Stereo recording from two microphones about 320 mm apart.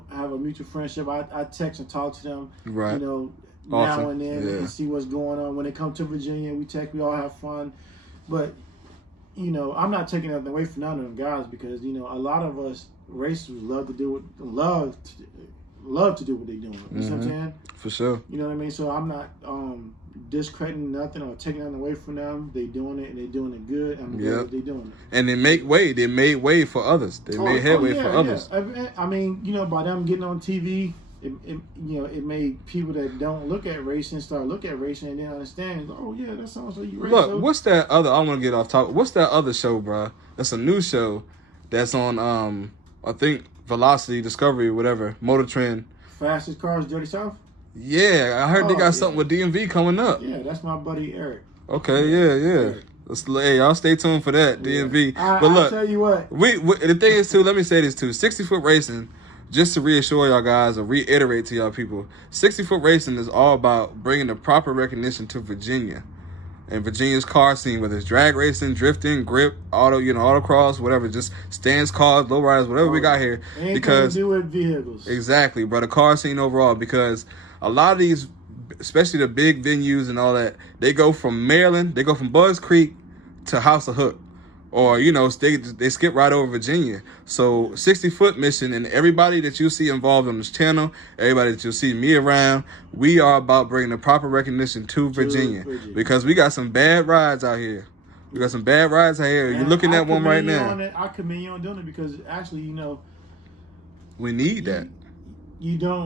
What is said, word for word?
have a mutual friendship. I, I text and talk to them, right. you know, Often. now and then yeah. and see what's going on. When they come to Virginia, we text, we all have fun. But, you know, I'm not taking nothing away from none of them guys because, you know, a lot of us racers love to do what, love to, love to do what they're doing. You mm-hmm. know what I'm saying? For sure. You know what I mean? So I'm not um, discrediting nothing or taking nothing away from them. They doing it and they doing it good. I'm yep. glad they doing it. And they make way. They made way for others. They oh, made headway oh, yeah, for others. Yeah. I mean, you know, by them getting on T V, it, it, you know, it made people that don't look at racing start look at racing and then understand. Oh yeah, that sounds like you race. Look, so. what's that other? I want to get off topic. What's that other show, bro? That's a new show. That's on. Um, I think Velocity, Discovery, whatever. Motor Trend. Fastest Cars, Dirty South? Yeah, I heard oh, they got yeah. something with D M V coming up. Yeah, that's my buddy Eric. Okay, yeah, yeah. yeah. Let's, hey, y'all stay tuned for that, yeah. D M V. I, but look, I'll tell you what. We, we the thing is too. Let me say this too. sixty foot racing. Just to reassure y'all guys or reiterate to y'all people, sixty foot racing is all about bringing the proper recognition to Virginia and Virginia's car scene, whether it's drag racing, drifting, grip, auto, you know, autocross, whatever, just stands, cars, lowriders, whatever oh, we got here. Anything because to do with vehicles. Exactly, bro. The car scene overall, because a lot of these, especially the big venues and all that, they go from Maryland, they go from Buzz Creek to House of Hook. Or, you know, they they skip right over Virginia. So sixty foot mission, and everybody that you see involved on this channel, everybody that you see me around, we are about bringing the proper recognition to Virginia. Virginia. Because we got some bad rides out here. We got some bad rides out here. And you're looking I at one right now. On it. I commend you on doing it because actually, you know. We need that. You, you don't.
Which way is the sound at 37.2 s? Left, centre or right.
Right.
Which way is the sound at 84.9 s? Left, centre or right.
Right.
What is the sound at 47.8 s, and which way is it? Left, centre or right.
Speech, right.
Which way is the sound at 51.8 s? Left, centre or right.
Right.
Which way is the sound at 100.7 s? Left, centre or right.
Right.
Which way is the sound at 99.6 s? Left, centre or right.
Centre.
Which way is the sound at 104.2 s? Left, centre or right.
Right.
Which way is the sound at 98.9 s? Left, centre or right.
Right.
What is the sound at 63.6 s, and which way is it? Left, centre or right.
A man's voice, right.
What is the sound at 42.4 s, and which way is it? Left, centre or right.
Speech, right.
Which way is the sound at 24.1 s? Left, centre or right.
Right.